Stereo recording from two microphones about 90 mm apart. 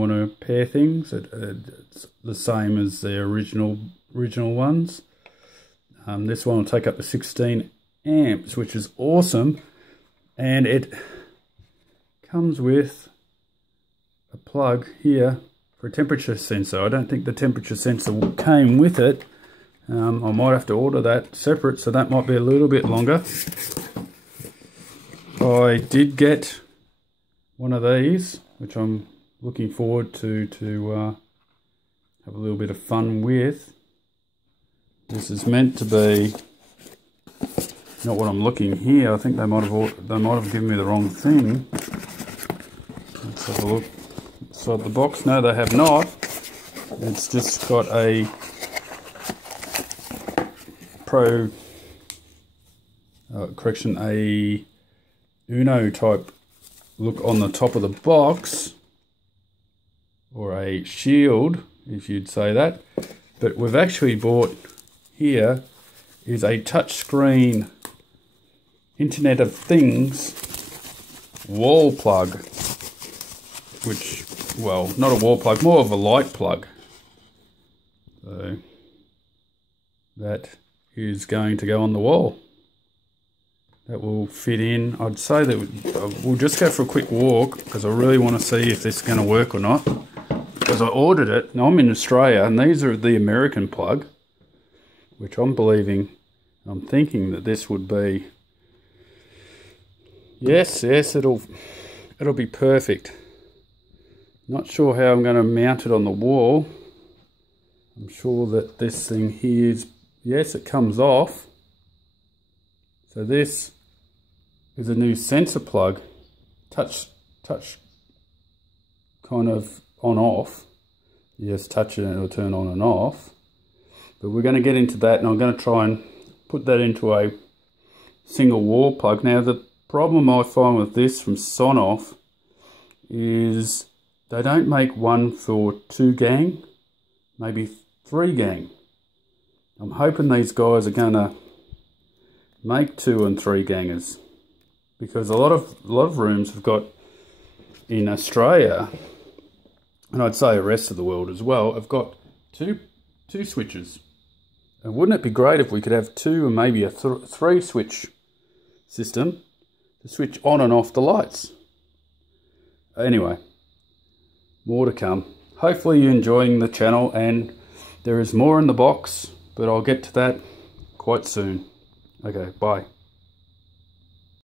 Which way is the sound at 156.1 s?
55° right (ahead or behind).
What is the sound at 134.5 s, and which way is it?
Speech, 45° right (ahead or behind).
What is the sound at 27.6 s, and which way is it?
Speech, 15° right (ahead or behind).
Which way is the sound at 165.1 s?
15° right (ahead or behind).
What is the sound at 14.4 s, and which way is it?
Speech, 15° right (ahead or behind).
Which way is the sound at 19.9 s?
35° right (ahead or behind).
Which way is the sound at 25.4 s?
10° left (ahead or behind).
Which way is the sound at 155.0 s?
45° right (ahead or behind).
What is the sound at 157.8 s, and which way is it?
Speech, 50° right (ahead or behind).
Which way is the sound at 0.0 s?
20° right (ahead or behind).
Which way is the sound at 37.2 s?
60° left (ahead or behind).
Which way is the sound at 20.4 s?
20° right (ahead or behind).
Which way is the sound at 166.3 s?
50° right (ahead or behind).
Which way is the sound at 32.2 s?
20° right (ahead or behind).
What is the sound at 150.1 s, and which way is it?
Speech, 20° right (ahead or behind).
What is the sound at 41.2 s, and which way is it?
Speech, 45° right (ahead or behind).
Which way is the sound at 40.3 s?
35° right (ahead or behind).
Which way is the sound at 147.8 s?
30° right (ahead or behind).